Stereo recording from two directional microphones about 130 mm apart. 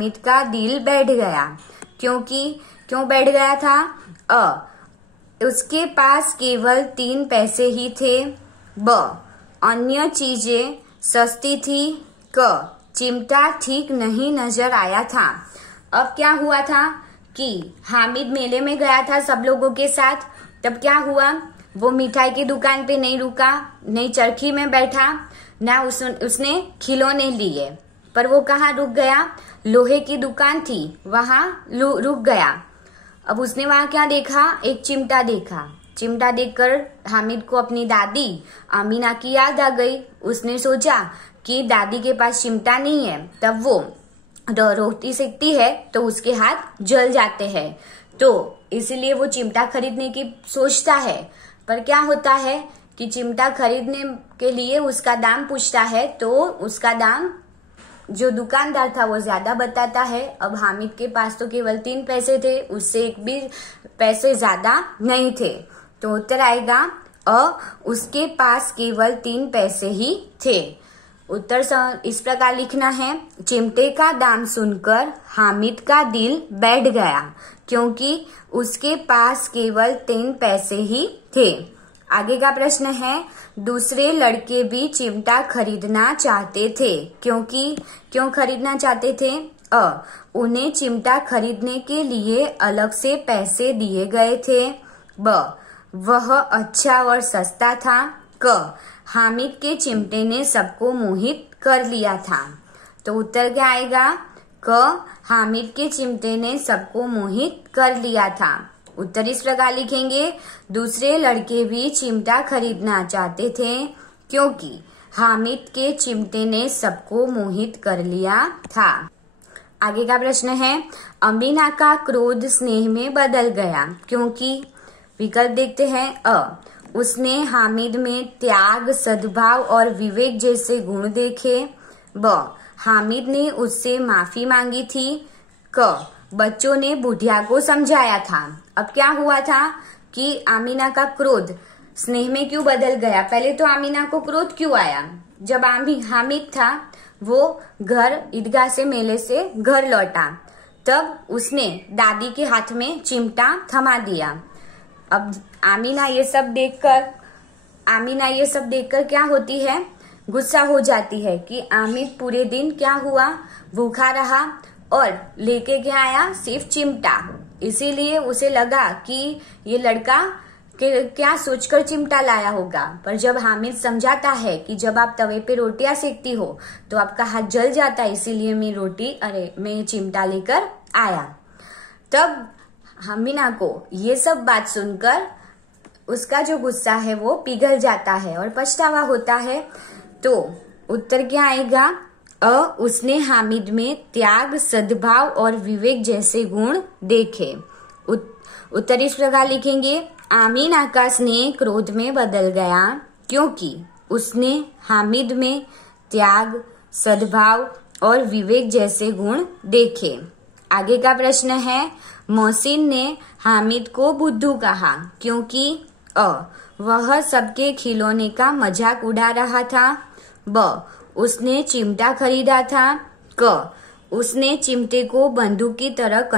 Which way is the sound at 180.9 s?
25° right (ahead or behind).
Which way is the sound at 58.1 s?
25° right (ahead or behind).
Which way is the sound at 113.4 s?
25° right (ahead or behind).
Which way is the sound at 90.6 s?
25° right (ahead or behind).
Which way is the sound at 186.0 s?
25° right (ahead or behind).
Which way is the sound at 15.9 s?
35° right (ahead or behind).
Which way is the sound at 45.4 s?
35° right (ahead or behind).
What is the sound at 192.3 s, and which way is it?
A woman's voice, 45° right (ahead or behind).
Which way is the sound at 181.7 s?
30° right (ahead or behind).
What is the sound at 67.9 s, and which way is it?
A woman's voice, 25° right (ahead or behind).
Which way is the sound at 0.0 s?
25° right (ahead or behind).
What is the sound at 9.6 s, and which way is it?
A woman's voice, 30° right (ahead or behind).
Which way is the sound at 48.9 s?
50° right (ahead or behind).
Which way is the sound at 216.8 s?
45° right (ahead or behind).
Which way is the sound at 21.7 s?
30° right (ahead or behind).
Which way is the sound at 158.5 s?
35° right (ahead or behind).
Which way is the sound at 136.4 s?
30° right (ahead or behind).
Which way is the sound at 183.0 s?
30° right (ahead or behind).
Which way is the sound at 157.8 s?
25° right (ahead or behind).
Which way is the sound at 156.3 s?
Centre (ahead or behind).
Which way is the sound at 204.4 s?
40° right (ahead or behind).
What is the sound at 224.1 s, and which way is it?
A woman's voice, 55° right (ahead or behind).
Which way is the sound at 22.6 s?
35° right (ahead or behind).